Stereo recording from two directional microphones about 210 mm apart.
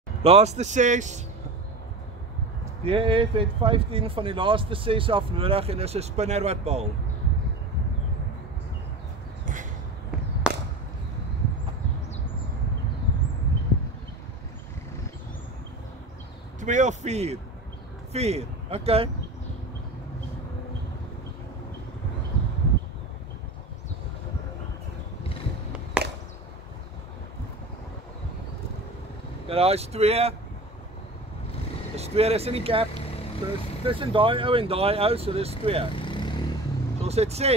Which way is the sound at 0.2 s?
30° right (ahead or behind).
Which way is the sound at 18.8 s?
30° right (ahead or behind).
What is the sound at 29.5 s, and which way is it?
Speech, 30° right (ahead or behind).